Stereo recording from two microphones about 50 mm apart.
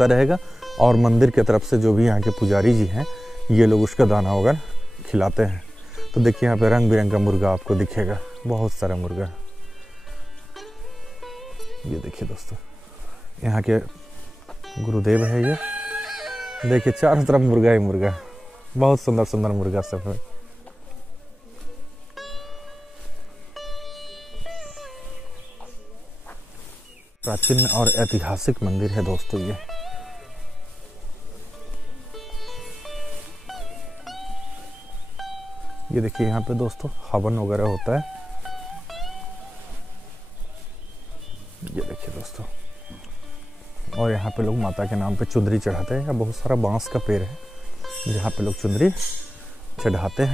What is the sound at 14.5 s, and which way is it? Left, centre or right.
Music, centre.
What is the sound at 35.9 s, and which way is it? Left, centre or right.
Speech, centre.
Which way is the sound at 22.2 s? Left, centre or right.
Centre.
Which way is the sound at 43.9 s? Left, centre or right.
Centre.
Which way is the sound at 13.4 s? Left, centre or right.
Centre.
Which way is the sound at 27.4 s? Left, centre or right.
Left.